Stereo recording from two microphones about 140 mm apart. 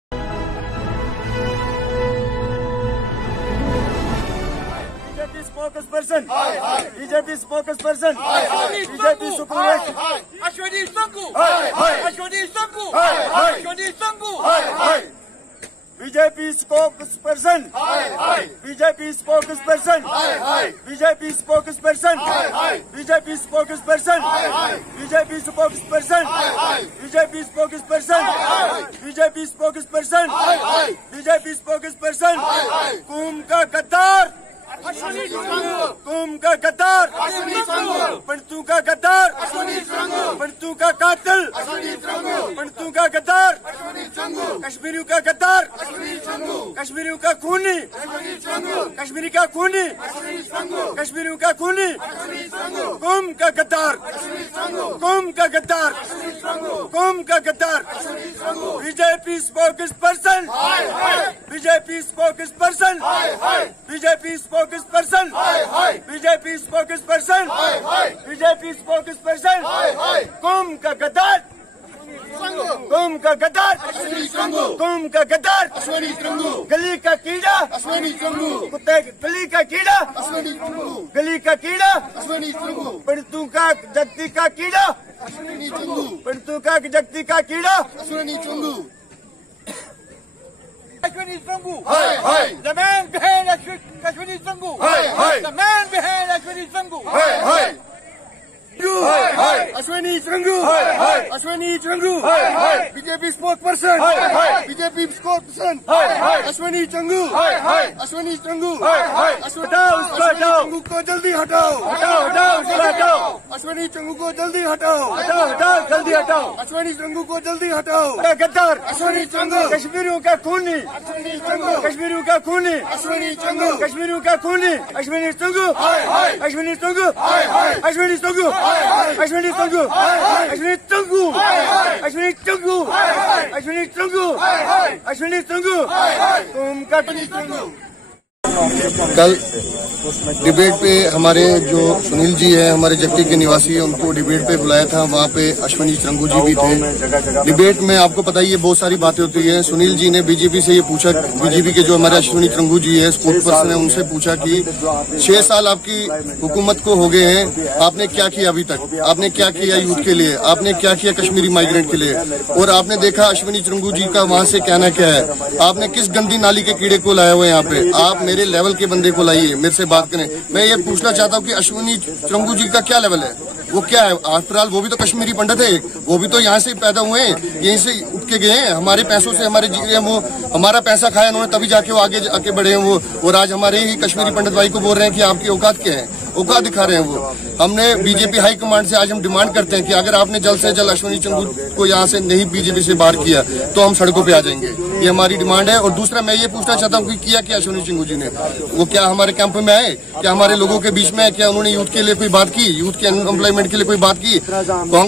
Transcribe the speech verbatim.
BJP spokesperson. Hi, hi. BJP spokesperson. Hi, hi. BJP Supreme. Hi, Ashwani Sangu. Hi, hi. Ashwani Sangu. Hi, hi. Ashwani Sangu. Hi, hi. BJP spokesperson. Hi, hi. BJP spokesperson. Hi, hi. BJP spokesperson. Hi, hi. BJP spokesperson. Hi, hi. BJP spokesperson. Hi, hi. BJP spokesperson. Hi, hi. BJP spokesperson. Hi, hi. BJP spokesperson. Hi, hi. कुम का गद्दार अश्वनी संगू, कुम का गद्दार अश्वनी संगू, पंतु का गद्दार अश्वनी संगू, पंतु का कातिल अश्वनी संगू, पंतु का गद्दार अश्वनी संगू, कश्मीरियों का गद्दार अश्वनी संगू, कश्मीरियों का खूनी अश्वनी संगू, कश्मीरी का खूनी अश्वनी संगू, कश्मीरियों का खूनी अश्वनी संगू, कुम का गद्दार अश्वनी संगू, कुम का गद्दार अश्वनी संगू, कुम का गद्दार अश्वनी संगू, बीजेपी स्पोक्सपर्सन, हाय हाय, बीजेपी स्पोक्सपर्सन, हाय हाय, BJP spokesperson. Hi, hi. BJP spokesperson. Hi, hi. BJP spokesperson. Hi, hi. कुम का गद्दार कुम का गद्दार अश्वनी संगू, कुम का गद्दार अश्वनी संगू, गली का कीड़ा अश्वनी संगू, कुत्ते गली का कीड़ा अश्वनी संगू, गली का कीड़ा अश्वनी संगू, पंतु का जगती का कीड़ा अश्वनी संगू, पंतु का जगती का कीड़ा Ashwani Sangu, Ashwani Sangu. Hi, hi. The man behind Ashwani Sangu. Hi, hi. The man behind Ashwani Sangu. Hi, hi. Hi, hi. Ashwani Sangu. Hi, hi. Ashwani Sangu. Hi, hi. B J P spokesperson. Hi, hi. B J P spokesperson. Hi, hi. Ashwani Sangu. Hi, hi. Ashwani Sangu. Hi, hi. हटाओ उसको हटाओ, संगू को जल्दी हटाओ, हटाओ हटाओ उसको हटाओ, अश्वनी संगू को जल्दी हटाओ, हटाओ हटाओ जल्दी हटाओ, अश्वनी संगू को जल्दी हटाओ, गद्दार अश्वनी संगू, कश्मीरियों का खूनी अश्वनी संगू, कश्मीरियों का खूनी अश्वनी संगू, कश्मीरियों का खूनी अश्वनी संगू, हाय हाय, अश्वनी संगू, हाय हाय, अश्वनी संगू, हाय हाय, अश्वनी संगू, हाय हाय, अश्वनी संगू, हाय हाय, अश्वनी संगू, हाय हाय, अश्वनी संगू, हाय हाय, अश्वनी संगू, हाय हाय, तुम का संगू। कल डिबेट पे हमारे जो सुनील जी हैं, हमारे जट्टी के निवासी हैं, उनको डिबेट पे बुलाया था। वहाँ पे अश्वनी संगू जी भी थे। डिबेट में आपको पता ही है बहुत सारी बातें होती है। सुनील जी ने बीजेपी से ये पूछा, बीजेपी के जो हमारे अश्वनी संगू जी है स्पोक्सपर्सन है, उनसे पूछा कि छह साल आपकी हुकूमत को हो गए हैं, आपने क्या किया अभी तक, आपने क्या किया यूथ के लिए, आपने क्या किया कश्मीरी माइग्रेंट के लिए। और आपने देखा अश्वनी संगू जी का वहाँ से कहना क्या है, आपने किस गंदी नाली के कीड़े को लाया हुआ है यहाँ पे, आप मेरे लेवल के बंदे को लाइए, मेरे से बात करें। मैं ये पूछना चाहता हूँ कि अश्वनी संगू जी का क्या लेवल है, वो क्या है। आफ्टर ऑल वो भी तो कश्मीरी पंडित है, वो भी तो यहाँ से पैदा हुए हैं, यहीं से उठ के गए हैं, हमारे पैसों से हमारे जी वो हमारा पैसा खाया उन्होंने, तभी जाके वो आगे आके बढ़े हैं वो। और आज हमारे ही कश्मीरी पंडित भाई को बोल रहे हैं कि आपकी औकात क्या है, औकात दिखा रहे हैं वो। हमने बीजेपी हाई कमांड से आज हम डिमांड करते हैं कि अगर आपने जल्द से जल्द अश्वनी संगू को यहाँ से नहीं बीजेपी से बाहर किया तो हम सड़कों पे आ जाएंगे, ये हमारी डिमांड है। और दूसरा मैं ये पूछना चाहता हूँ कि किया क्या अश्वनी संगू जी ने, वो क्या हमारे कैंप में आए, क्या हमारे लोगों के बीच में, क्या उन्होंने यूथ के लिए कोई बात की, यूथ के एम्प्लॉयमेंट के लिए कोई बात की।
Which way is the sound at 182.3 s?
Centre (ahead or behind).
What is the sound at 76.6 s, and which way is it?
A man's voice, 5° right (ahead or behind).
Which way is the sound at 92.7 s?
10° right (ahead or behind).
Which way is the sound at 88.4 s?
25° right (ahead or behind).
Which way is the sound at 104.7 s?
25° right (ahead or behind).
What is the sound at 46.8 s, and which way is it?
A man's voice, centre (ahead or behind).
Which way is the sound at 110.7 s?
20° right (ahead or behind).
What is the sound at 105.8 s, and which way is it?
Speech, 10° left (ahead or behind).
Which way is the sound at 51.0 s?
Centre (ahead or behind).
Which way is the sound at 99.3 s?
Centre (ahead or behind).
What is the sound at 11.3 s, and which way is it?
A man's voice, 10° left (ahead or behind).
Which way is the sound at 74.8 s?
5° right (ahead or behind).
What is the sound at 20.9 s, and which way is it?
Speech, centre (ahead or behind).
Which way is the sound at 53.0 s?
Centre (ahead or behind).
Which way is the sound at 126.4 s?
Centre (ahead or behind).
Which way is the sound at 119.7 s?
Centre (ahead or behind).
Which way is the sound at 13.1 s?
20° right (ahead or behind).